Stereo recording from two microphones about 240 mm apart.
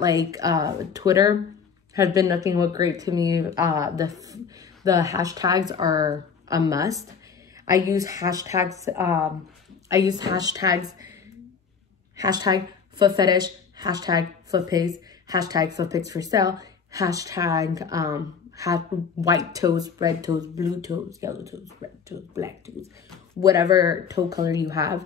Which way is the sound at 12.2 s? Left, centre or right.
Centre.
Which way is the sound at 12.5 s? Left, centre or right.
Centre.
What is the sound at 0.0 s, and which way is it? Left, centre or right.
A woman's voice, centre.